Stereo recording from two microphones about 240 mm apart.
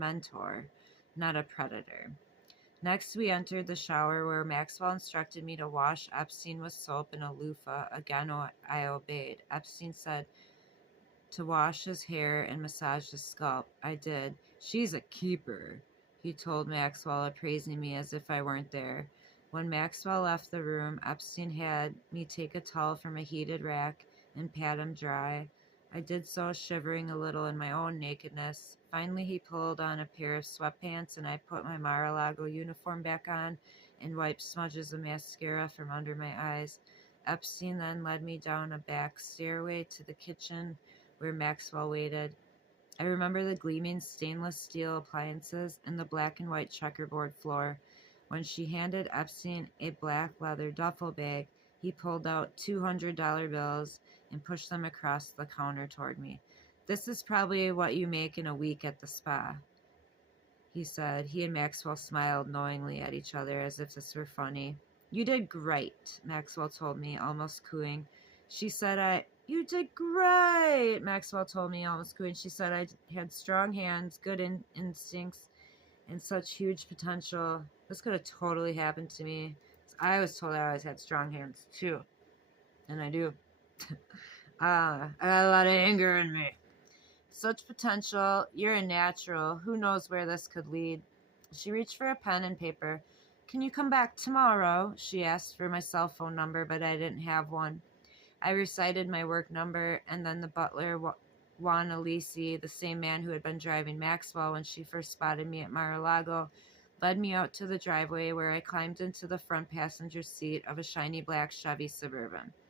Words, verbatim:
mentor, not a predator. Next, we entered the shower where Maxwell instructed me to wash Epstein with soap and a loofah. Again, I obeyed. Epstein said to wash his hair and massage his scalp. I did. She's a keeper, he told Maxwell, appraising me as if I weren't there. When Maxwell left the room, Epstein had me take a towel from a heated rack and pat him dry. I did so, shivering a little in my own nakedness. Finally, he pulled on a pair of sweatpants, and I put my Mar-a-Lago uniform back on and wiped smudges of mascara from under my eyes. Epstein then led me down a back stairway to the kitchen where Maxwell waited. I remember the gleaming stainless steel appliances and the black and white checkerboard floor. When she handed Epstein a black leather duffel bag, he pulled out two hundred dollar bills and pushed them across the counter toward me. This is probably what you make in a week at the spa, he said. He and Maxwell smiled knowingly at each other as if this were funny. You did great, Maxwell told me, almost cooing. She said I... You did great, Maxwell told me, almost cooing. She said I had strong hands, good in instincts, and such huge potential. This could have totally happened to me. I was told I always had strong hands, too. And I do. uh, I got a lot of anger in me. Such potential. You're a natural. Who knows where this could lead? She reached for a pen and paper. Can you come back tomorrow? She asked for my cell phone number, but I didn't have one. I recited my work number, and then the butler, Juan Alisi, the same man who had been driving Maxwell when she first spotted me at Mar-a-Lago, led me out to the driveway where I climbed into the front passenger seat of a shiny black Chevy Suburban.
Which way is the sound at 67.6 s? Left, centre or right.
Centre.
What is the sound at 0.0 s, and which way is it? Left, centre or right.
Speech, left.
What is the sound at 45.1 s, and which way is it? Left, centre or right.
Speech, left.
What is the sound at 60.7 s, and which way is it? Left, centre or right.
Speech, centre.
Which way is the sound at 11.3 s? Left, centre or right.
Left.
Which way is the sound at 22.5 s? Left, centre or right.
Left.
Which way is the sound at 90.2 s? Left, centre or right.
Centre.